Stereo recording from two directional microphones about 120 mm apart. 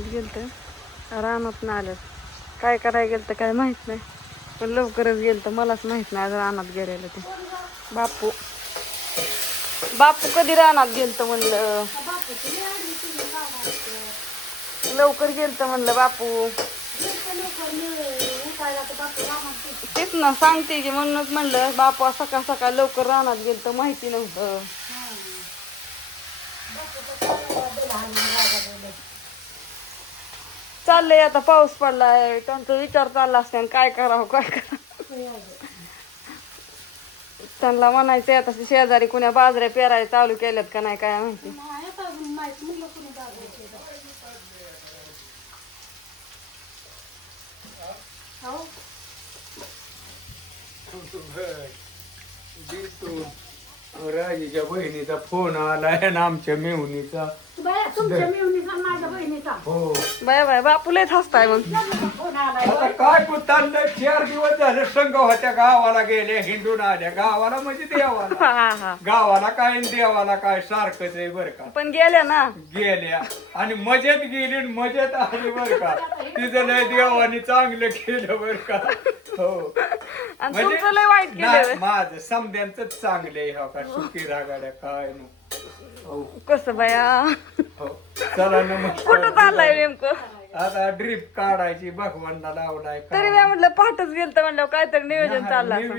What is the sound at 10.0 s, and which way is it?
Stir, 5° left (ahead or behind).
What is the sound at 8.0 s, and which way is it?
Stir, 15° left (ahead or behind).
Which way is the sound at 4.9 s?
25° left (ahead or behind).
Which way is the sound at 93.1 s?
25° left (ahead or behind).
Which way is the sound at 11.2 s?
20° left (ahead or behind).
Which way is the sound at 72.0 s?
15° left (ahead or behind).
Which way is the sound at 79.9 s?
15° left (ahead or behind).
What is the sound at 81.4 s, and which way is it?
A man's voice, 20° left (ahead or behind).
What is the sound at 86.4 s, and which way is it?
A man's voice, 10° left (ahead or behind).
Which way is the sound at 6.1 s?
15° left (ahead or behind).